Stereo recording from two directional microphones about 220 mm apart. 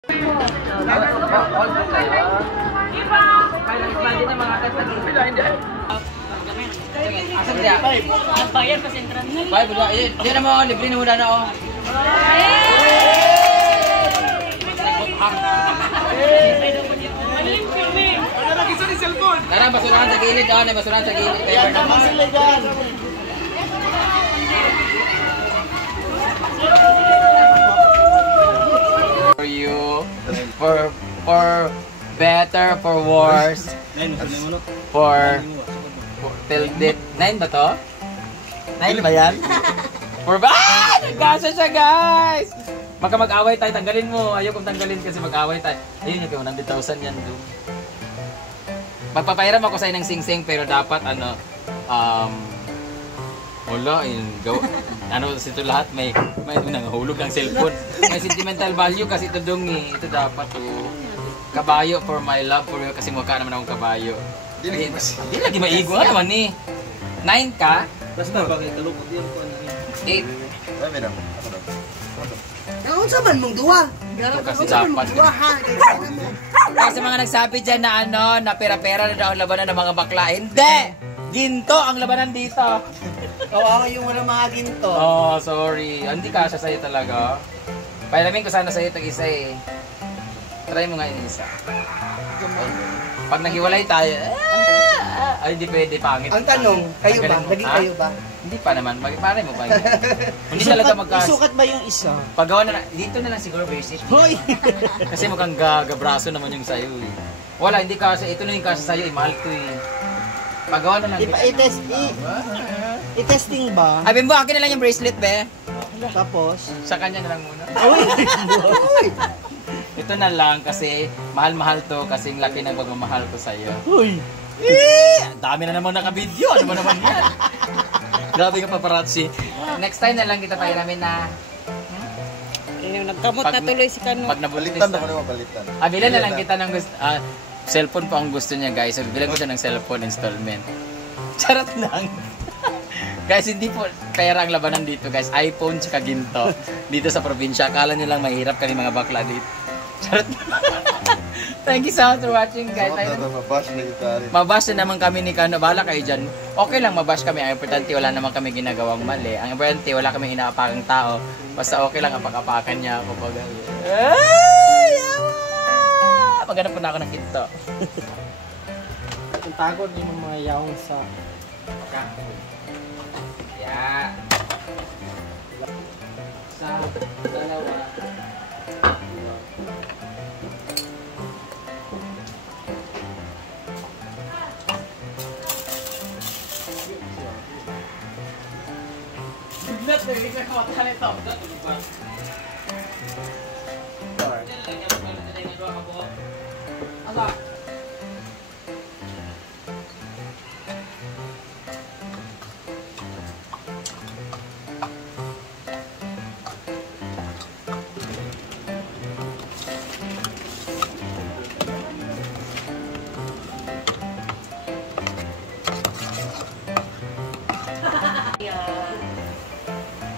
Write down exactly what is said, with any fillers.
Asal dia? Bayar ke sentral. Bayar budak. Dia nama libre ni muda nak. Karena basuran sa gilid daw, na basuran sa gilid. Kaya naman sila dyan. For you, for for better, for worse, for till date nine ba to? Nine ba yan? For ba? Ah! Nagkasa siya guys! Magka mag-away tayo, tanggalin mo. Ayaw kong tanggalin kasi mag-away tayo. Ayun yung one hundred thousand yan doon. Magpapahiram ako sa'yo ng sing-sing pero dapat ano, um, wala, yun, go, ano, ito lahat may, may nangahulog ng cellphone. May sentimental value kasi ito dong eh. Ito dapat oh. Kabayo for my love for you kasi mukha naman akong kabayo. Hindi lagi, lagi maigo ano naman eh. Nine ka? Basta bakit kalukot yan ko ano eh. Eight. Sabi na. Ang saban mong duwa. Kasi dapat. Kasi mga nagsabi dyan na ano, na pera-pera na daw ang labanan ng mga bakla. Hindi! Ginto ang labanan dito. Oo, yung wala mga ginto. Oh, sorry. Hindi kasya sa'yo talaga. Pailamin ko sana sa'yo itong isa eh. Try mo nga yung isa. Pag naghiwalay tayo, ah, ay hindi pwede, pangit. Ang tanong, kayo ba? Naging ah? Kayo ba? Hindi pa naman. Pare mo ba yun? Hindi talaga magkas... Isukat ba yung isa? Paggawa na, dito na lang siguro basic. Hoy! Kasi mukhang gagabraso naman yung sayo eh. Wala, hindi kasi. Ito na yung kasi sayo eh. Mahal to eh. Paggawa na lang. I-test, i-testing ba? Ay, Bimbo, akin na lang yung bracelet, be. Tapos? Sa kanya na lang muna. Uy! Ito na lang kasi mahal-mahal to kasi laki ng pagmamahal ko sa'yo. Uy! Eh! Dami na naman naka-video. Ano ba naman yan? Grabe ka paparazzi. Next time na lang kita pairamin na. Hmm? Nagkamot na tuloy si Kano. Pag nabalitan na ko balitan. Ah, bilan na lang kita ng gusto. Ah, cellphone pa ang gusto niya, guys. So, bilan ko siya ng cellphone installment. Charot lang. Guys, hindi po pera ang labanan dito, guys. iPhone tsaka ginto. Dito sa probinsya. Akala nyo lang mahirap kami mga bakla dito. Charot lang. Thank you so much for watching, guys. Mabash na kita. Mabash na naman kami ni Kano. Bahala kayo dyan. Okay lang mabash kami. Ang importante, wala naman kami ginagawang mali. Ang importante, wala kami inaapakang tao. Basta okay lang apak-apakan niya ako. Ay! Yawa! Maghanap po na ako ng kinto. Ang tagod yung mga yawang sa kako. Yeah. Sa dalawa. Not the reason why I talk about that. Sorry. Asa?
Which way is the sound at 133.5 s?
25° left (ahead or behind).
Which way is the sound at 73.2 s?
45° right (ahead or behind).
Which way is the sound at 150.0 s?
5° left (ahead or behind).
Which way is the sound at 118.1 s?
5° left (ahead or behind).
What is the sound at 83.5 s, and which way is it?
A man's voice, 35° right (ahead or behind).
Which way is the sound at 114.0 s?
5° left (ahead or behind).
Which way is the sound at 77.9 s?
5° left (ahead or behind).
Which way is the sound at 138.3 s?
5° left (ahead or behind).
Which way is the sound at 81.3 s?
10° left (ahead or behind).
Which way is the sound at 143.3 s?
5° left (ahead or behind).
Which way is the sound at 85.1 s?
10° left (ahead or behind).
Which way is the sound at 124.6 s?
5° left (ahead or behind).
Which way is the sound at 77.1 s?
5° left (ahead or behind).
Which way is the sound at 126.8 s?
35° right (ahead or behind).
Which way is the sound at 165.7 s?
10° right (ahead or behind).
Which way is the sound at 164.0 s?
10° left (ahead or behind).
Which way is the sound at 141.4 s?
5° left (ahead or behind).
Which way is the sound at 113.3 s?
35° right (ahead or behind).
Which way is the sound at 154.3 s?
5° left (ahead or behind).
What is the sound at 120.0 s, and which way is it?
A man's voice, 10° left (ahead or behind).